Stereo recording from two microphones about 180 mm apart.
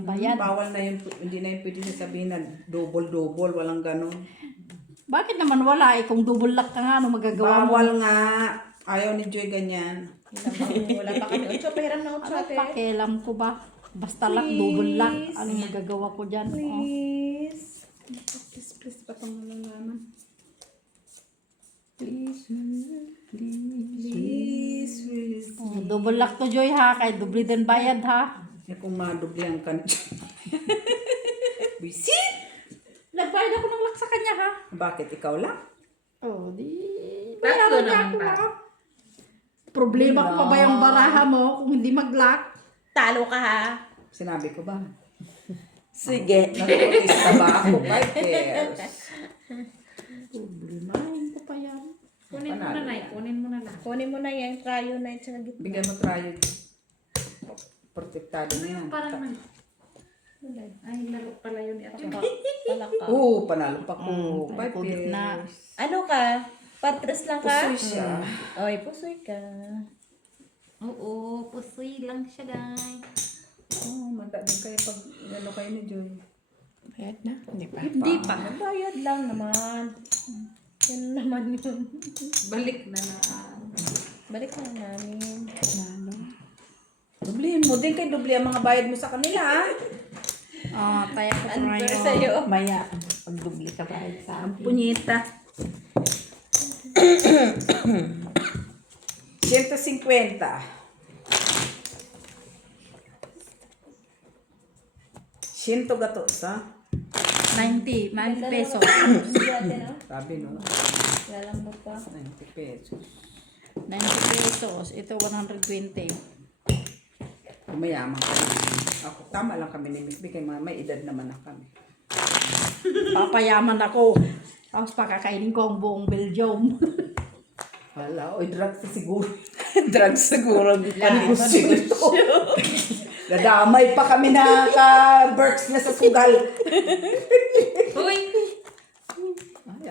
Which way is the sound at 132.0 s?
60° left (ahead or behind).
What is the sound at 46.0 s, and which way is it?
Speech, 65° left (ahead or behind).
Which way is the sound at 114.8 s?
60° right (ahead or behind).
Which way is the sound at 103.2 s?
40° right (ahead or behind).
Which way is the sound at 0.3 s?
25° right (ahead or behind).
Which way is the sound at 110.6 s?
20° left (ahead or behind).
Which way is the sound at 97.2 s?
60° left (ahead or behind).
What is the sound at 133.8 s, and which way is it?
A woman's voice, 20° right (ahead or behind).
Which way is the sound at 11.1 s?
55° left (ahead or behind).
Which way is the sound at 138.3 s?
50° right (ahead or behind).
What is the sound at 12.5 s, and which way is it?
A woman's voice, 45° right (ahead or behind).